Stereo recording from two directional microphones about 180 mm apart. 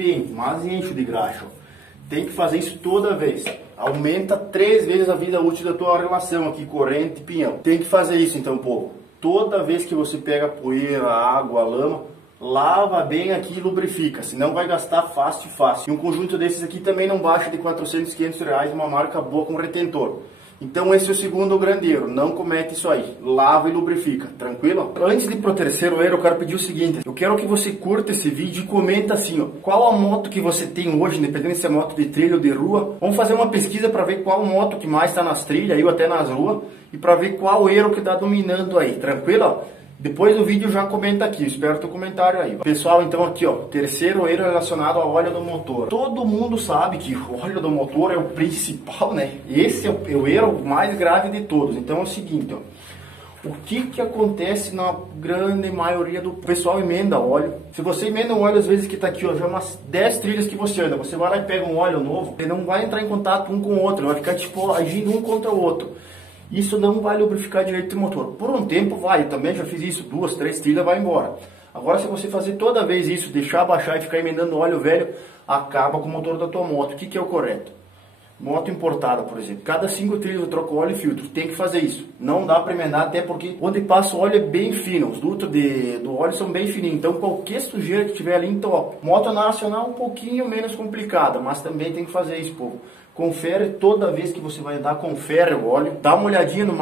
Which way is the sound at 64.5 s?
Centre (ahead or behind).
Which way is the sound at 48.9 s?
5° right (ahead or behind).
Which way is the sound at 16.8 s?
20° right (ahead or behind).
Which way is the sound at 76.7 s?
10° right (ahead or behind).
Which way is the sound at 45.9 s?
Centre (ahead or behind).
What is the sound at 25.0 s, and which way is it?
Speech, 10° right (ahead or behind).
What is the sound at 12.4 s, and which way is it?
Speech, 10° right (ahead or behind).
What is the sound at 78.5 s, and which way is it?
Speech, 10° right (ahead or behind).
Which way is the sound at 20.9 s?
25° right (ahead or behind).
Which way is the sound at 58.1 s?
10° right (ahead or behind).